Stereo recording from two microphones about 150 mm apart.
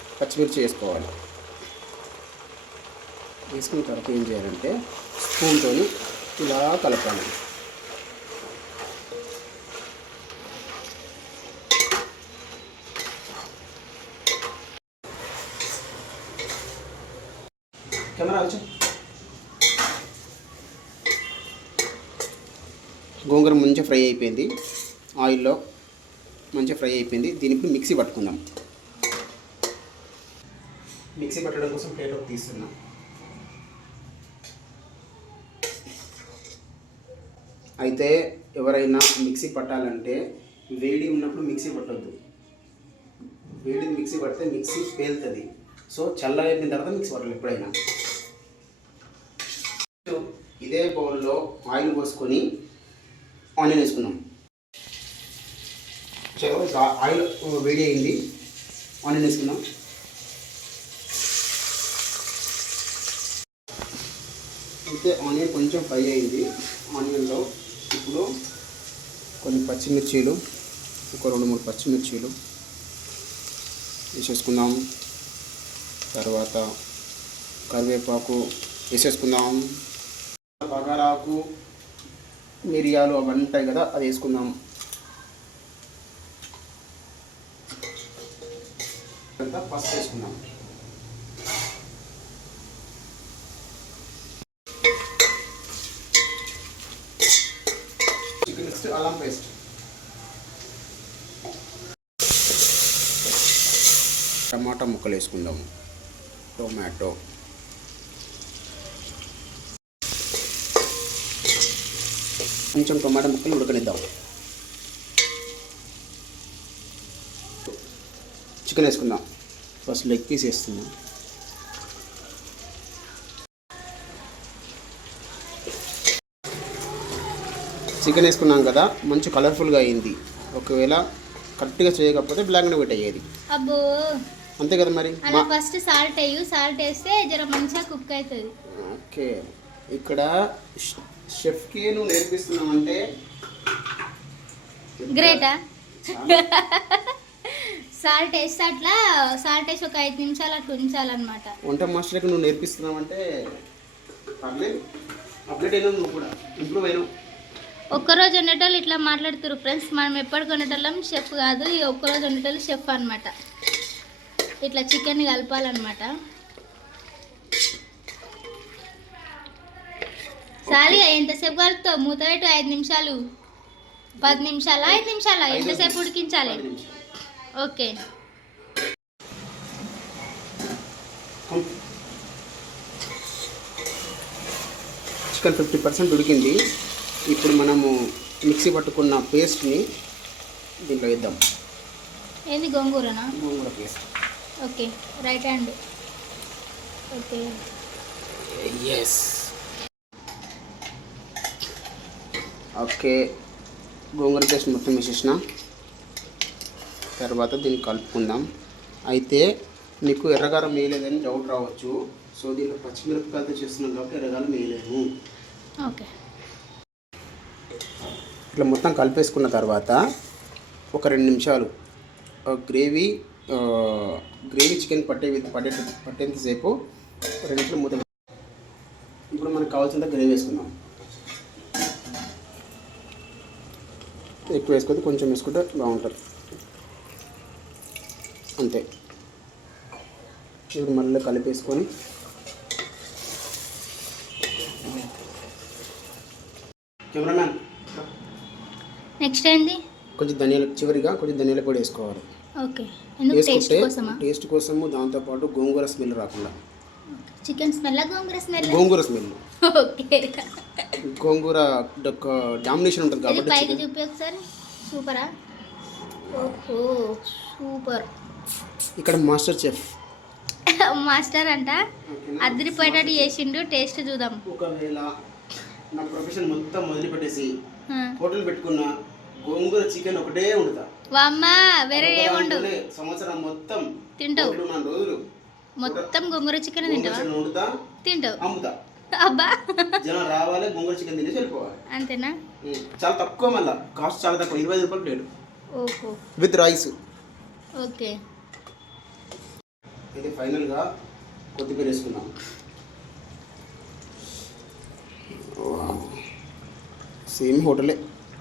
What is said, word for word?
పచ్చిమిర్చి వేసుకోవాలి. వేసుకున్న తర్వాత ఏం చేయాలంటే స్పూన్తో ఇలా కలపాలి. కెమెరా వచ్చి గోంగూర మంచిగా ఫ్రై అయిపోయింది, ఆయిల్లో మంచిగా ఫ్రై అయిపోయింది. దీని ఇప్పుడు మిక్సీ పట్టుకుందాం. మిక్సీ పట్టడం కోసం ప్లేట్లోకి తీస్తున్నాం. అయితే ఎవరైనా మిక్సీ పట్టాలంటే వేడి ఉన్నప్పుడు మిక్సీ పట్టొద్దు. వేడి మిక్సీ పడితే మిక్సీ పేలుతుంది. సో చల్లగా అయిపోయిన తర్వాత మిక్సీ పట్టాలి ఎప్పుడైనా. ఇదే బౌల్లో ఆయిల్ పోసుకొని ఆనియన్ వేసుకుందాం. ఆయిల్ వేడి అయింది, ఆనియన్ వేసుకుందాం. అయితే ఆనియన్ కొంచెం ఫ్రై అయింది. ఆనియన్లో ఇప్పుడు కొన్ని పచ్చిమిర్చీలు, ఒక రెండు మూడు పచ్చిమిర్చీలు వేసేసుకుందాం. తర్వాత కరివేపాకు వేసేసుకుందాం. బగారాకు, మిరియాలు అవన్నీ ఉంటాయి కదా, అది వేసుకుందాం. పసుపు వేసుకుందాం. చికెన్ నెక్స్ట్ అల్లం పేస్ట్. టమాటా ముక్కలు వేసుకుందాం. టొమాటో, కొంచెం టొమాటో ముక్కలు ఉడకనిద్దాం. చికెన్ వేసుకుందాం. ఫస్ట్ లెగ్ పీస్ వేస్తున్నాం. చికెన్ వేసుకున్నాం కదా, మంచి కలర్ఫుల్గా అయింది. ఒకవేళ కరెక్ట్గా చేయకపోతే బ్లాక్ అండ్ వైట్ అయ్యేది. అంతే కదా మరి. ఫస్ట్ సాల్ట్ వేయు, సాల్ట్ వేస్తే జర మంచిగా కుక్ అవుతుంది. ఓకే, ఇక్కడ షెఫ్కి నువ్వు నేర్పిస్తున్నావంటే గ్రేటా. సాల్ట్ వేస్తే అట్లా సాల్ట్ వేసి ఒక ఐదు నిమిషాలు అట్లా ఉంచాలన్నమాట. వంట మాస్టర్కి నువ్వు నేర్పిస్తున్నావంటే పర్లేదు, అప్డేట్ అయినా నువ్వు కూడా ఇంప్రూవ్ అయినావు. ఒక్కరోజు వండేటోళ్ళు ఇట్లా మాట్లాడుతారు ఫ్రెండ్స్. మనం ఎప్పటికి వండేటోళ్ళం షెఫ్ కాదు, ఈ ఒక్కరోజు వండేటోళ్ళు షెఫ్ అనమాట. ఇట్లా చికెన్ కలపాలన్నమాట. సాలిగా ఎంతసేపు కలుపుతావు? మూత పెట్టు ఐదు నిమిషాలు. పది నిమిషాల ఐదు నిమిషాల ఎంతసేపు ఉడికించాలి? ఓకే. చికెన్ ఫిఫ్టీ పర్సెంట్ ఉడికింది. ఇప్పుడు మనము మిక్సీ పట్టుకున్న పేస్ట్ని దీంట్లో వేద్దాం. ఏంది గోంగూరనా? గోంగూర paste. Okay, right hand. Okay, yes. Okay, గోంగూర పేస్ట్ మొత్తం వేసేసిన తర్వాత దీన్ని కలుపుకుందాం. అయితే నీకు ఎర్రగారం వేయలేదని డౌట్ రావచ్చు. సో దీంట్లో పచ్చిమిరపకాయలతో చేస్తున్నాం కాబట్టి ఎర్రగారం వేయలేము. ఓకే, ఇట్లా మొత్తం కలిపేసుకున్న తర్వాత ఒక రెండు నిమిషాలు గ్రేవీ గ్రేవీ చికెన్ పట్టే పట్టే పట్టేంతసేపు రెండు నిమిషాలు మూత. ఇప్పుడు మనకు కావాల్సినంత గ్రేవీ వేసుకుందాం. ఎక్కువ వేసుకుంటే కొంచెం వేసుకుంటే బాగుంటుంది అంతే. ఇప్పుడు మళ్ళీ కలిపేసుకొని కెమెరామ్యాన్ నెక్స్ట్ ఏంది? కొంచెం ధనియాల చివరిగా కొంచెం ధనియాల పొడి వేసుకోవాలి. ఓకే, వేసుకుంటే టేస్ట్ కోసము, దాంతోపాటు గోంగూర స్మెల్ రాకుండా. చికెన్ స్మెల్ గోంగూర స్మెల్ గోంగూర స్మెల్ ఓకే, గోంగూర డామినేషన్ ఉంటుంది కాబట్టి. పైకి చూపి ఒకసారి. సూపరా? ఓహో సూపర్. ఇక్కడ మాస్టర్ చెఫ్ మాస్టర్ అంట అదిరిపోయేటట్టు చేసిండు. టేస్ట్ చూద్దాం. ఒకవేళ నా ప్రొఫెషన్ మొత్తం మొదలుపెట్టేసి హోటల్ పెట్టుకున్నా గోంగూర చికెన్ ఒకటే వండుతా. వామ్మా, వేరే ఏం వండు? సంవత్సరం మొత్తం తింటావు. రోజులు మొత్తం గోంగూర చికెన్ తింటావా? వండుతా, తింటావు, అమ్ముతా. అబ్బా, జనం రావాలి, గోంగూర చికెన్ తినేసి వెళ్ళిపోవాలి. అంతేనా? చాలా తక్కువ, మళ్ళీ కాస్ట్ చాలా తక్కువ, ఇరవై ఐదు రూపాయలు ప్లేట్. ఓహో, విత్ రైస్. ఓకే, ఇది ఫైనల్గా కొత్తిమీర వేసుకున్నాం. సేమ్ హోటలే.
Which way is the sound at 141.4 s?
25° right (ahead or behind).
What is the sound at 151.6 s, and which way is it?
Speech, 45° right (ahead or behind).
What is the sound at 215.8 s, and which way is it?
Speech, 5° right (ahead or behind).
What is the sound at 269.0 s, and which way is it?
Speech, 40° left (ahead or behind).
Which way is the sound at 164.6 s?
15° right (ahead or behind).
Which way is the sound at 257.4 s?
20° left (ahead or behind).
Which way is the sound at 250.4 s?
30° left (ahead or behind).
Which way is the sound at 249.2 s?
10° left (ahead or behind).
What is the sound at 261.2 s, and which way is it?
A man's voice, 30° left (ahead or behind).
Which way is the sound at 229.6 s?
5° left (ahead or behind).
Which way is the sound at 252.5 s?
10° left (ahead or behind).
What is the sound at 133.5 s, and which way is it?
A woman's voice, 25° right (ahead or behind).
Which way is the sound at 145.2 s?
15° right (ahead or behind).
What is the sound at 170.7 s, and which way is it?
A child's voice, 15° right (ahead or behind).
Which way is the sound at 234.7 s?
25° right (ahead or behind).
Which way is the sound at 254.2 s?
45° left (ahead or behind).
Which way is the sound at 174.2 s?
15° right (ahead or behind).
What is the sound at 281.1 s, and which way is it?
Speech, 5° left (ahead or behind).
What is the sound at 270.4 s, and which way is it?
A woman's voice, 5° left (ahead or behind).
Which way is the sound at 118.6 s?
25° right (ahead or behind).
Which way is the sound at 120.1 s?
45° right (ahead or behind).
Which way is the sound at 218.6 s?
15° right (ahead or behind).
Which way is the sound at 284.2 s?
5° left (ahead or behind).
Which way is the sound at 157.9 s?
5° left (ahead or behind).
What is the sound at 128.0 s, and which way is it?
Speech, 35° right (ahead or behind).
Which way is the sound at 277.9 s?
5° left (ahead or behind).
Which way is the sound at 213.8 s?
10° left (ahead or behind).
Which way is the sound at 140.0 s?
45° right (ahead or behind).